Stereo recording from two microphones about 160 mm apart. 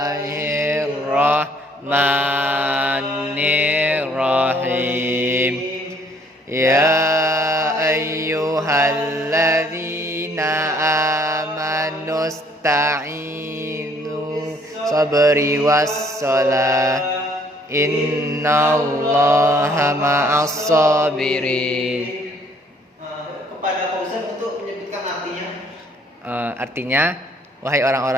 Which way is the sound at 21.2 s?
5° left (ahead or behind).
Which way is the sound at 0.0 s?
20° right (ahead or behind).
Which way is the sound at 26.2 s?
10° right (ahead or behind).